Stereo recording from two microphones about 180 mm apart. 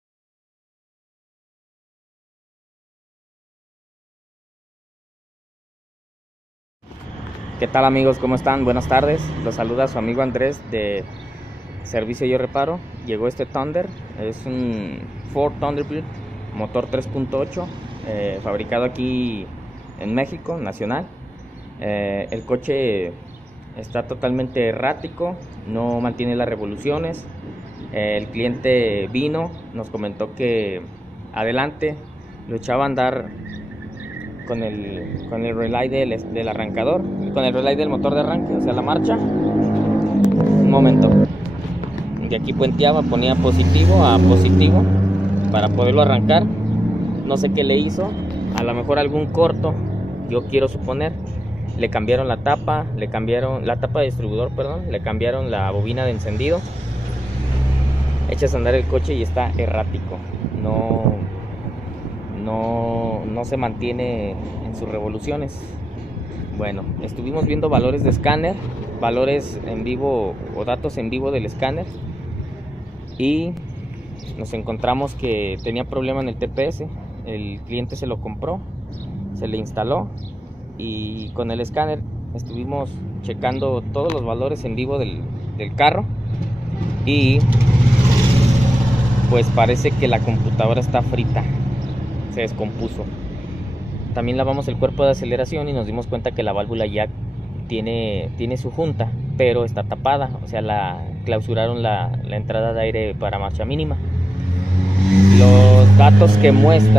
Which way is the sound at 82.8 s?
5° left (ahead or behind).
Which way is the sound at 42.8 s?
25° right (ahead or behind).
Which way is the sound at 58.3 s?
5° right (ahead or behind).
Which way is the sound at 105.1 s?
5° right (ahead or behind).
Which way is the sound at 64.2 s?
5° right (ahead or behind).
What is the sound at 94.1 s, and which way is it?
Speech, 5° right (ahead or behind).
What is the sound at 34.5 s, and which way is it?
A man's voice, 10° right (ahead or behind).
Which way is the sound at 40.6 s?
15° right (ahead or behind).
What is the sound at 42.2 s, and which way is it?
Speech, 30° right (ahead or behind).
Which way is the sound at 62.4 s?
5° right (ahead or behind).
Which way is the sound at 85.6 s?
Centre (ahead or behind).